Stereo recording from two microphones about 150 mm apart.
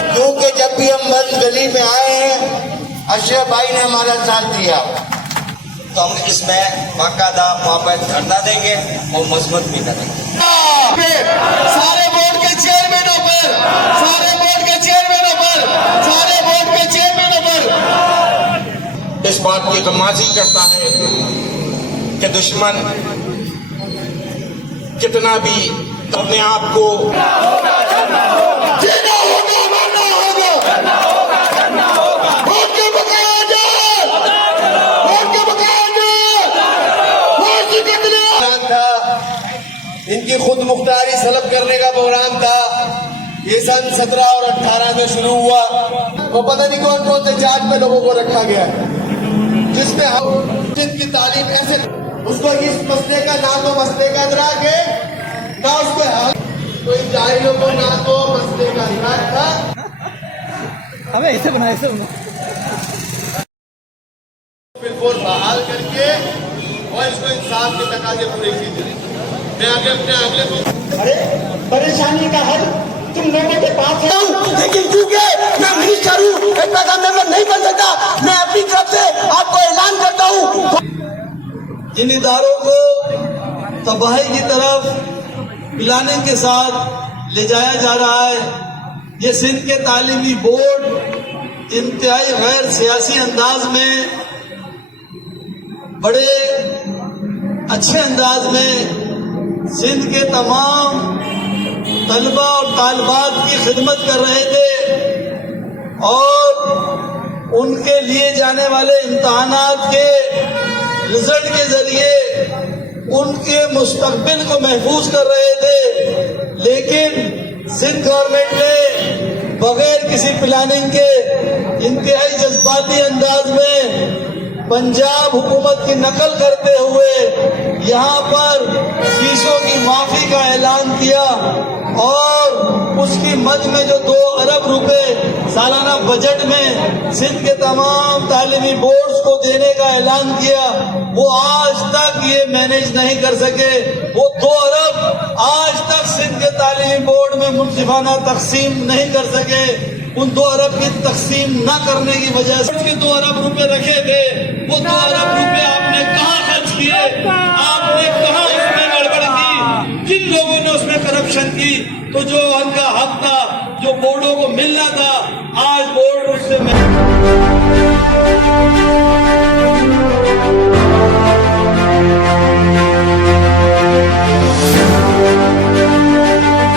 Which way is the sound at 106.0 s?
25° left (ahead or behind).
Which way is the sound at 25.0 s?
30° left (ahead or behind).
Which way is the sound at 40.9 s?
55° left (ahead or behind).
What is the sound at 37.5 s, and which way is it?
Music, 80° left.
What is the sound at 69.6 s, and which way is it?
Speech, centre (ahead or behind).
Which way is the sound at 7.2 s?
25° left (ahead or behind).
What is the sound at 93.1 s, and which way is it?
A man's voice, 20° left (ahead or behind).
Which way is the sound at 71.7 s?
65° left (ahead or behind).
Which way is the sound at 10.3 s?
75° left (ahead or behind).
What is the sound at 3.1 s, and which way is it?
A man's voice, 30° left (ahead or behind).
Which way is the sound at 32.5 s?
90° left.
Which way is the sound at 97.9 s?
20° left (ahead or behind).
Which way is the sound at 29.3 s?
85° left.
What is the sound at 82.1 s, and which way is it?
A man's voice, 20° left (ahead or behind).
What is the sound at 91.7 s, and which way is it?
A man's voice, 20° left (ahead or behind).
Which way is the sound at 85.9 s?
50° left (ahead or behind).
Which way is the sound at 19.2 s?
30° left (ahead or behind).